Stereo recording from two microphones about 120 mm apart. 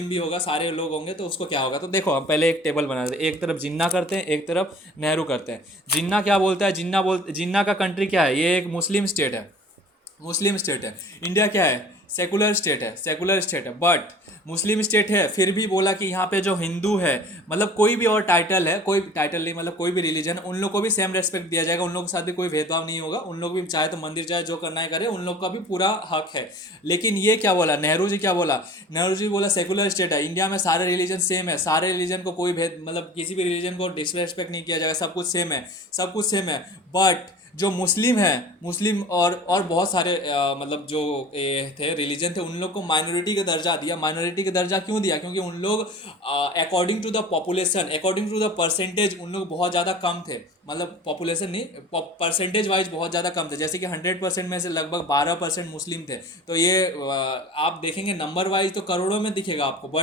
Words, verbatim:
भी होगा, सारे लोग होंगे तो उसको क्या होगा। तो देखो हम पहले एक टेबल बना देते हैं, एक तरफ जिन्ना करते हैं, एक तरफ नेहरू करते हैं। जिन्ना क्या बोलता है, जिन्ना बोल जिन्ना का कंट्री क्या है, ये एक मुस्लिम स्टेट है, मुस्लिम स्टेट है। इंडिया क्या है, सेकुलर स्टेट है, सेकुलर स्टेट है, बट मुस्लिम स्टेट है, फिर भी बोला कि यहाँ पे जो हिंदू है, मतलब कोई भी और टाइटल है, कोई टाइटल नहीं, मतलब कोई भी रिलीजन, उन लोग को भी सेम रेस्पेक्ट दिया जाएगा, उन लोगों के साथ भी कोई भेदभाव नहीं होगा, उन लोग भी चाहे तो मंदिर चाहे जो करना है करे, उन लोग का भी पूरा हक है। लेकिन ये क्या बोला नेहरू जी, क्या बोला नेहरू जी, बोला सेकुलर स्टेट है, इंडिया में सारे रिलीजन सेम है, सारे रिलीजन को कोई भेद, मतलब किसी भी रिलीजन को डिसरेस्पेक्ट नहीं किया जाएगा, सब कुछ सेम है, सब कुछ सेम है। बट जो मुस्लिम है, मुस्लिम और और बहुत सारे आ, मतलब जो ए, थे रिलीजन थे, उन लोग को माइनॉरिटी का दर्जा दिया। माइनॉरिटी का दर्जा क्यों दिया, क्योंकि उन लोग according to the population, according to the percentage, उन लोग बहुत ज़्यादा कम थे, मतलब पॉपुलेशन नहीं, परसेंटेज वाइज बहुत ज़्यादा कम थे। जैसे कि हंड्रेड परसेंट में से लगभग बारह परसेंट मुस्लिम थे, तो ये आ, आप देखेंगे नंबर वाइज तो करोड़ों में दिखेगा आपको, बट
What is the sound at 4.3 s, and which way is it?
A man's voice, 5° left (ahead or behind).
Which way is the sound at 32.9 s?
55° left (ahead or behind).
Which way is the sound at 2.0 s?
15° left (ahead or behind).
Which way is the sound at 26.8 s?
25° left (ahead or behind).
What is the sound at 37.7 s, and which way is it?
Speech, 15° left (ahead or behind).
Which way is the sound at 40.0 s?
40° left (ahead or behind).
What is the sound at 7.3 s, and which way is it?
A man's voice, 5° right (ahead or behind).